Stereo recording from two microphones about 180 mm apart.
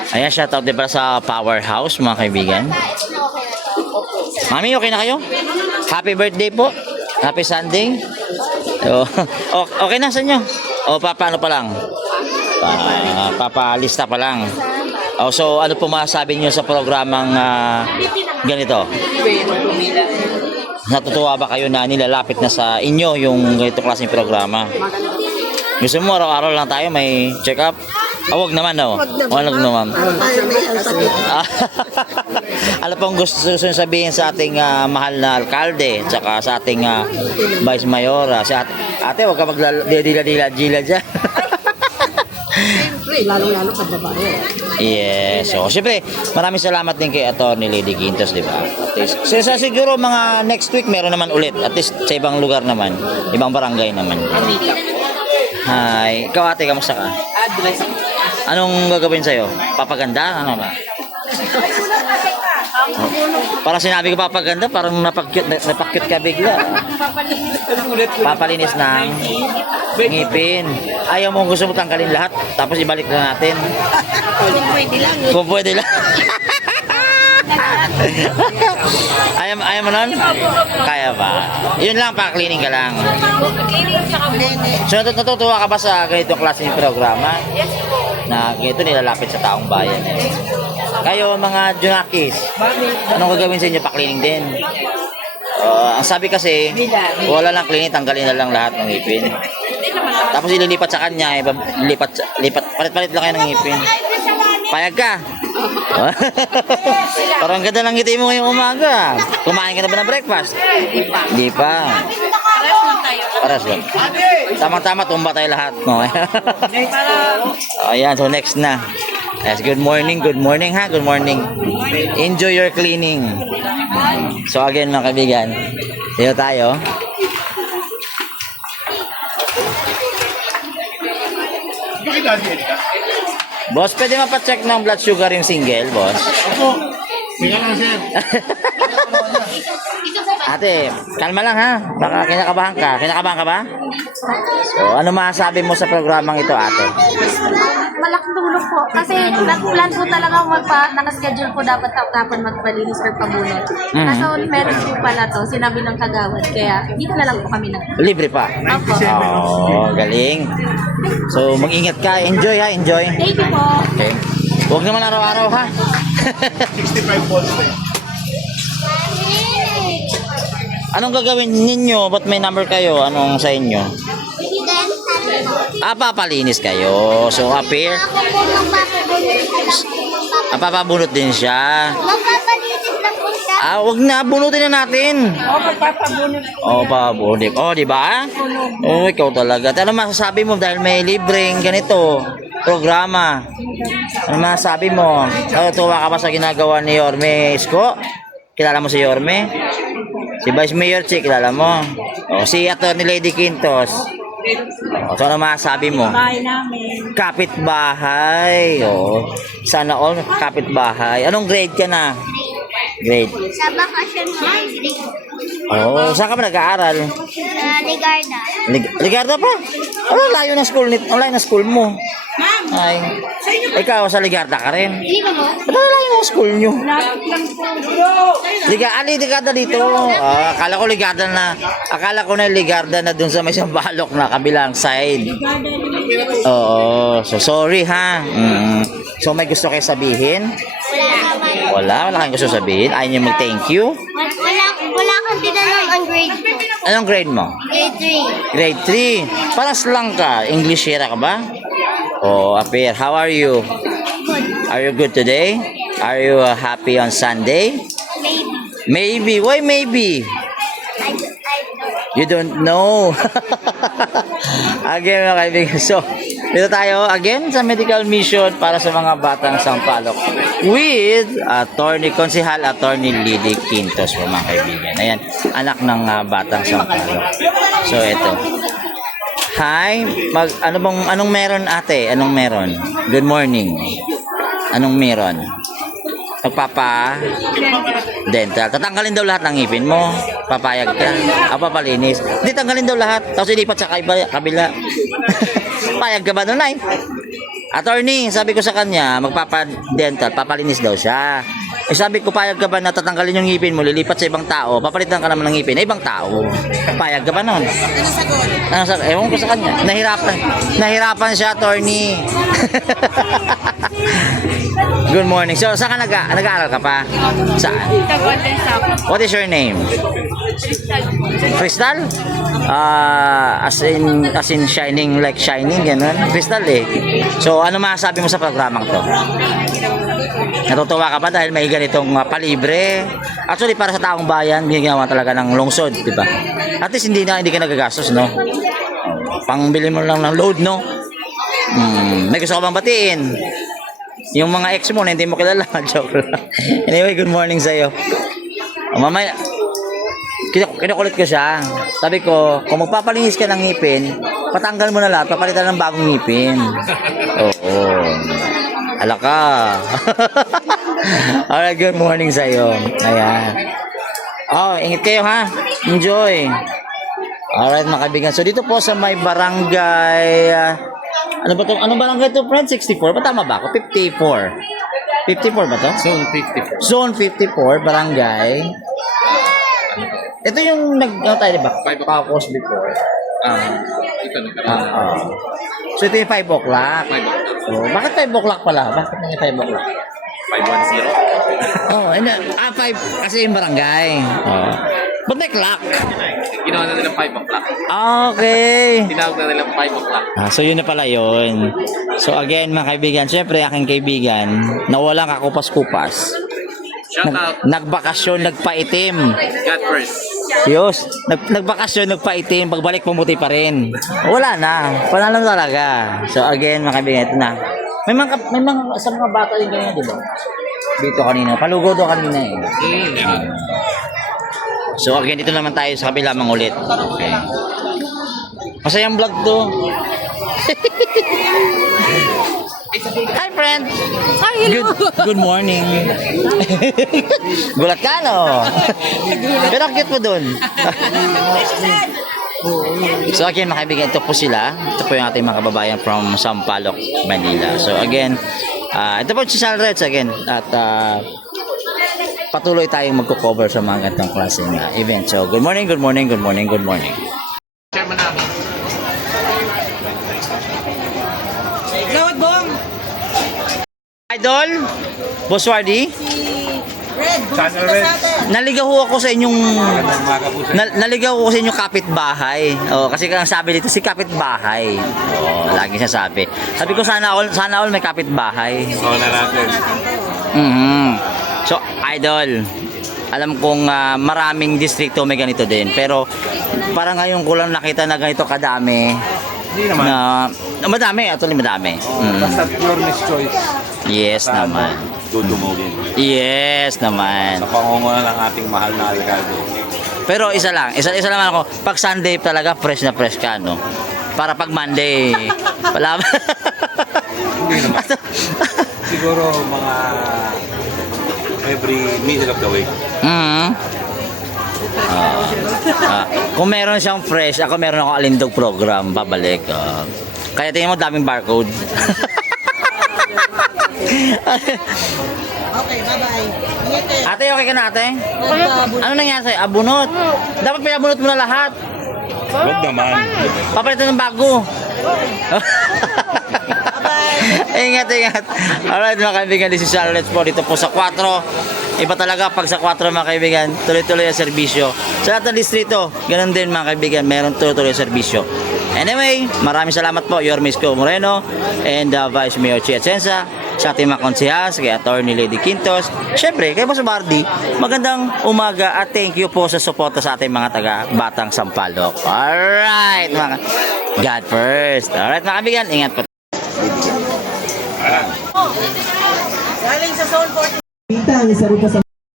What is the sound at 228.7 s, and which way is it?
Speech, 10° left (ahead or behind).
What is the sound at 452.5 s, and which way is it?
Speech, 20° left (ahead or behind).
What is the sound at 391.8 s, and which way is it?
Speech, 55° left (ahead or behind).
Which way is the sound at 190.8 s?
5° left (ahead or behind).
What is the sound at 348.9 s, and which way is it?
Speech, 5° right (ahead or behind).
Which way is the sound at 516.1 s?
5° left (ahead or behind).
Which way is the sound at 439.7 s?
20° right (ahead or behind).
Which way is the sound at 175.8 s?
Centre (ahead or behind).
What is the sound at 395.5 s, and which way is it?
Speech, 45° left (ahead or behind).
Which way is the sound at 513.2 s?
5° left (ahead or behind).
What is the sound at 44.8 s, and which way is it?
Speech, 5° left (ahead or behind).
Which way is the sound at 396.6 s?
5° left (ahead or behind).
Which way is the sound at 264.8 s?
10° left (ahead or behind).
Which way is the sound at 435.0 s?
35° left (ahead or behind).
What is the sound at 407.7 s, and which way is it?
Speech, 25° left (ahead or behind).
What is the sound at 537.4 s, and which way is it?
Speech, centre (ahead or behind).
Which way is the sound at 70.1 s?
10° left (ahead or behind).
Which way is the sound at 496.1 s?
Centre (ahead or behind).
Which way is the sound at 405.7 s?
20° left (ahead or behind).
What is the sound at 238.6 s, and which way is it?
Guitar, centre (ahead or behind).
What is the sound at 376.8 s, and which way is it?
Speech, 25° left (ahead or behind).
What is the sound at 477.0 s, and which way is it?
Speech, 10° right (ahead or behind).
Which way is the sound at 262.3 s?
15° left (ahead or behind).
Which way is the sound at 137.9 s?
10° left (ahead or behind).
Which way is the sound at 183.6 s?
5° left (ahead or behind).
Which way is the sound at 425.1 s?
5° left (ahead or behind).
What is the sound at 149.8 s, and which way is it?
A woman's voice, centre (ahead or behind).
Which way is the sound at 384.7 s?
20° left (ahead or behind).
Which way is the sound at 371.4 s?
35° left (ahead or behind).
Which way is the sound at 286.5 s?
Centre (ahead or behind).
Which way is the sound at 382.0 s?
25° left (ahead or behind).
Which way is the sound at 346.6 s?
25° left (ahead or behind).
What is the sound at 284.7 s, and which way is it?
Speech, 5° left (ahead or behind).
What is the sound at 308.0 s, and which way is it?
Speech, 60° right (ahead or behind).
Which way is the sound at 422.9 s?
45° left (ahead or behind).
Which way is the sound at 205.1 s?
10° left (ahead or behind).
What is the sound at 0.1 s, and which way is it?
A man's voice, 10° right (ahead or behind).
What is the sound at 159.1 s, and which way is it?
Speech, 20° left (ahead or behind).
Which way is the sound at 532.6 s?
60° right (ahead or behind).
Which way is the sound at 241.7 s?
5° left (ahead or behind).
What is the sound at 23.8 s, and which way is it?
Speech, centre (ahead or behind).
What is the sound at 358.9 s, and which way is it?
Speech, centre (ahead or behind).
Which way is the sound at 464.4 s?
Centre (ahead or behind).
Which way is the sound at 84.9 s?
5° left (ahead or behind).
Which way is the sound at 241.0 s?
35° right (ahead or behind).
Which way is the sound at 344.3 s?
5° left (ahead or behind).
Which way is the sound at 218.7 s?
5° left (ahead or behind).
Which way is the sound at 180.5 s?
Centre (ahead or behind).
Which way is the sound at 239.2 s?
15° left (ahead or behind).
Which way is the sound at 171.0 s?
30° right (ahead or behind).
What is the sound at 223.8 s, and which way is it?
Speech, 10° left (ahead or behind).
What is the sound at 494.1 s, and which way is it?
A man's voice, 5° left (ahead or behind).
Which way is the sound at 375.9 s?
60° left (ahead or behind).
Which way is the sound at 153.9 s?
20° left (ahead or behind).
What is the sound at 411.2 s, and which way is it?
Speech, 25° left (ahead or behind).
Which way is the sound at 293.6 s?
10° left (ahead or behind).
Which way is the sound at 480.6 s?
Centre (ahead or behind).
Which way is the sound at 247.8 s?
5° right (ahead or behind).